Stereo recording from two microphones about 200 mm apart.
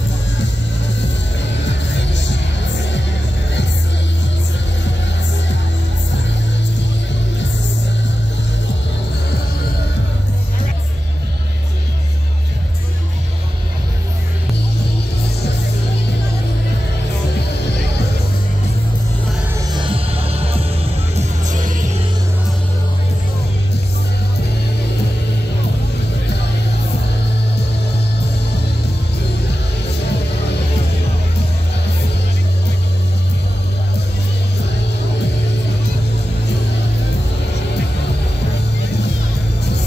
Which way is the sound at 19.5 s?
20° right (ahead or behind).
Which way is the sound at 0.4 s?
65° left (ahead or behind).